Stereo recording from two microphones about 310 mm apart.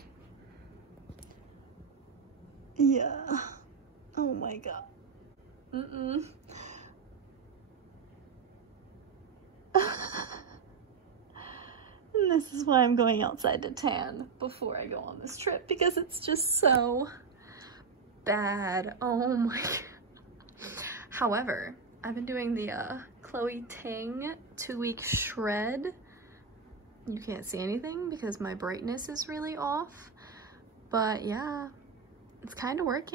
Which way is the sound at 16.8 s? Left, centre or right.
Centre.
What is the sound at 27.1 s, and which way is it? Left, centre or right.
Speech, centre.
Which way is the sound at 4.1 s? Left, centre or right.
Left.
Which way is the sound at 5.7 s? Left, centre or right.
Centre.